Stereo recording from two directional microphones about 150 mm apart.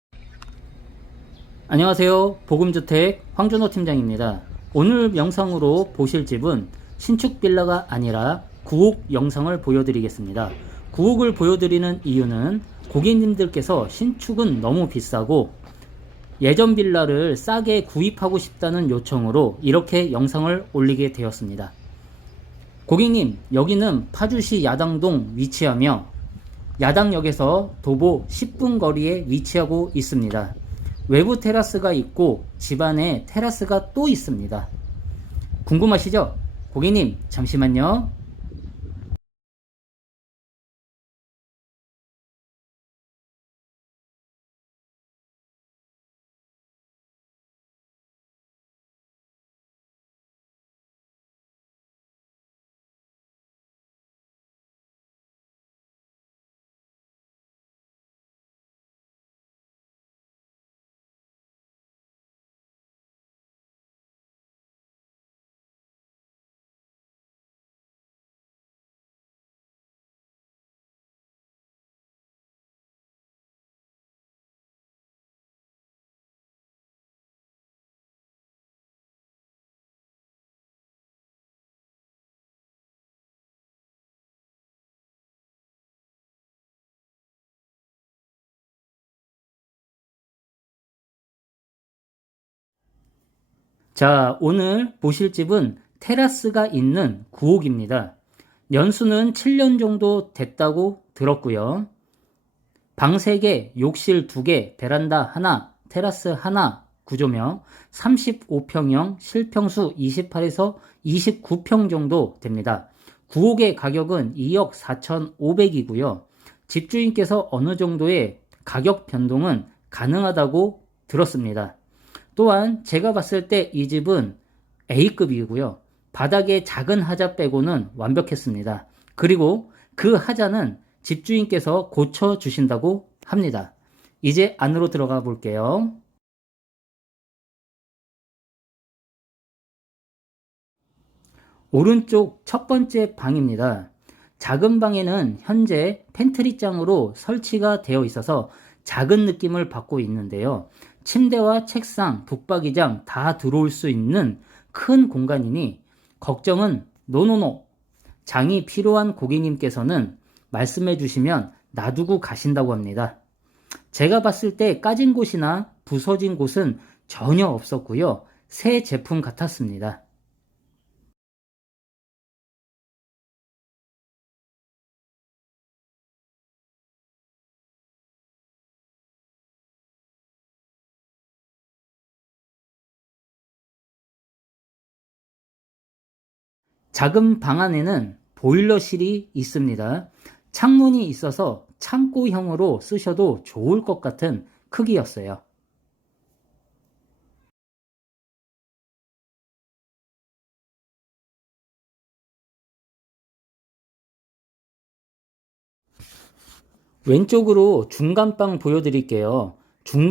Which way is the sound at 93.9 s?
15° right (ahead or behind).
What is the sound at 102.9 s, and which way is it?
Speech, 15° right (ahead or behind).